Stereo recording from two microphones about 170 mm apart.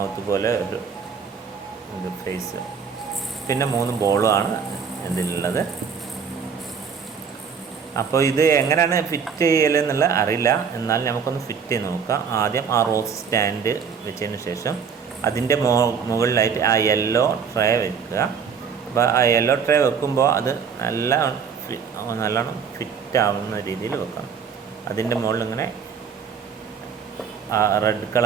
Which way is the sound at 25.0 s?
20° left (ahead or behind).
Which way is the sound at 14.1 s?
20° left (ahead or behind).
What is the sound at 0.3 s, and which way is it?
A man's voice, 20° left (ahead or behind).